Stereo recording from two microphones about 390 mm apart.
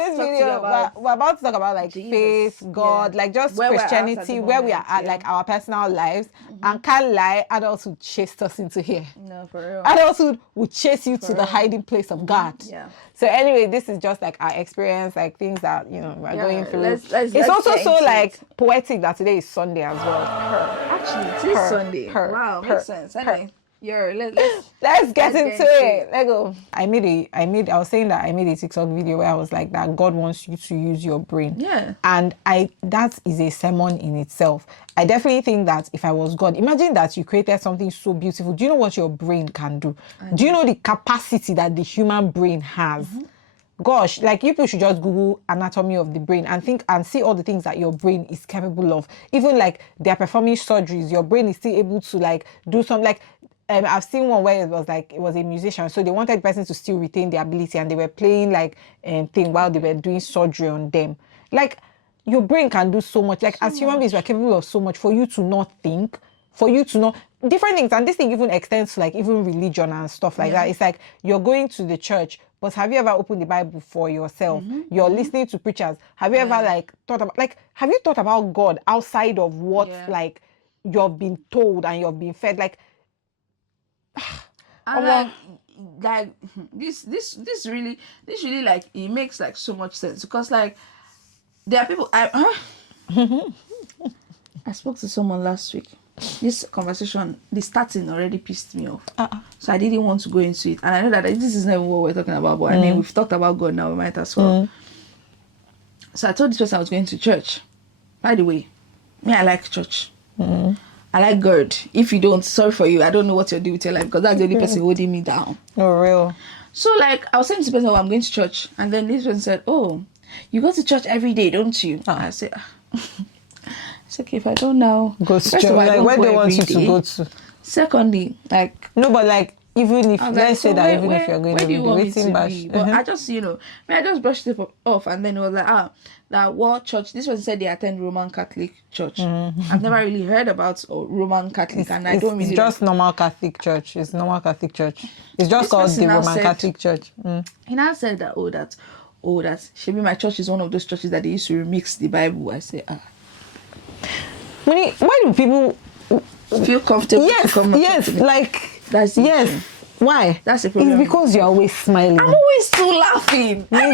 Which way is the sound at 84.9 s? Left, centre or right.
Right.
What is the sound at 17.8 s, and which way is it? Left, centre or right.
Speech, left.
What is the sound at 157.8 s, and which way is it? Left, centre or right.
Speech, left.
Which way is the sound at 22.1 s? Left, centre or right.
Left.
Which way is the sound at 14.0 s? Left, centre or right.
Left.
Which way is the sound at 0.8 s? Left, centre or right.
Left.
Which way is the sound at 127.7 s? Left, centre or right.
Right.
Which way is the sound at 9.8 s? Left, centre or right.
Left.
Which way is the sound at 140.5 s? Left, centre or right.
Right.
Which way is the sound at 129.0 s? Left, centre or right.
Left.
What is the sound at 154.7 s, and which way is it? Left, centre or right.
Speech, left.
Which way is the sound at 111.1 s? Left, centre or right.
Right.